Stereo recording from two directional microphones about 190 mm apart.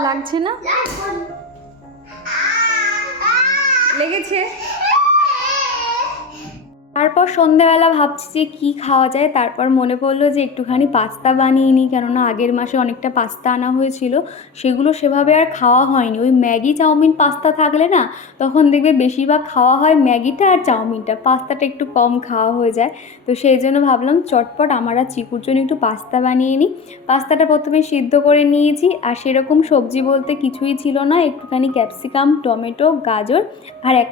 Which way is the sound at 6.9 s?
40° left (ahead or behind).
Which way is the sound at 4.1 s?
35° right (ahead or behind).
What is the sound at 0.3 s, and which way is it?
A woman's voice, 25° right (ahead or behind).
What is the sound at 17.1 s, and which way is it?
A woman's voice, 35° left (ahead or behind).